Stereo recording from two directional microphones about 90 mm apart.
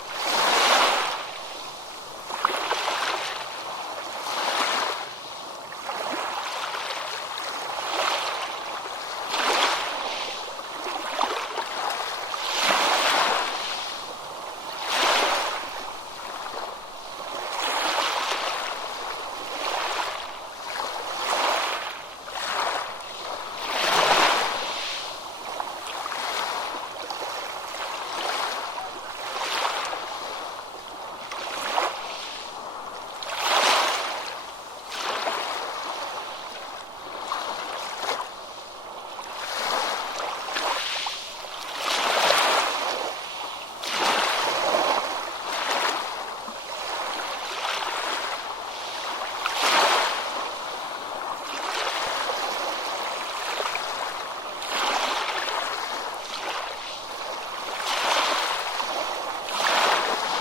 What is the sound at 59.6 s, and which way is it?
Boat, 5° right (ahead or behind).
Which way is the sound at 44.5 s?
40° right (ahead or behind).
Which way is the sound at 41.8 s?
Centre (ahead or behind).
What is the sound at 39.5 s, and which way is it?
Waves, 35° left (ahead or behind).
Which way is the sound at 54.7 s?
10° right (ahead or behind).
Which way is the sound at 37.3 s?
45° left (ahead or behind).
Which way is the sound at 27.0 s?
35° right (ahead or behind).